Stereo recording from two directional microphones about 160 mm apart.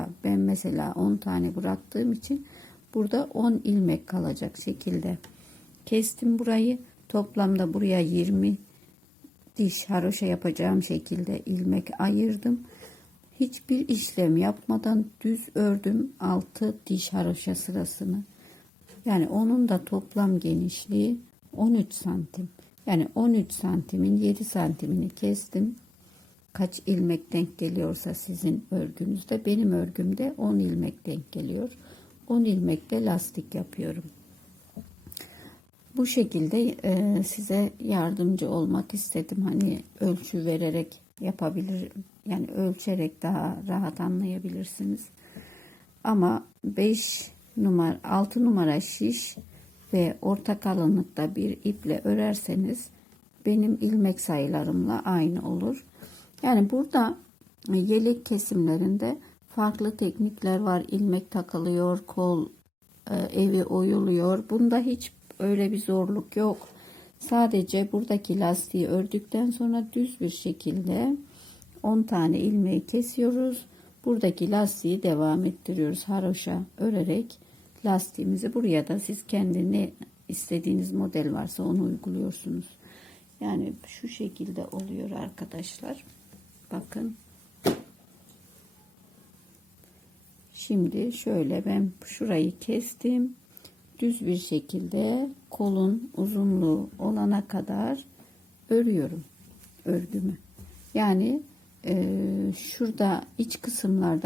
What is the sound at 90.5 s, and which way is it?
Speech, 20° left (ahead or behind).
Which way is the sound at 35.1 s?
20° left (ahead or behind).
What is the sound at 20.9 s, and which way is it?
A woman's voice, 25° left (ahead or behind).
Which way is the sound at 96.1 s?
20° left (ahead or behind).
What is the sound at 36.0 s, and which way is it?
A woman's voice, 20° left (ahead or behind).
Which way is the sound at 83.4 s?
15° right (ahead or behind).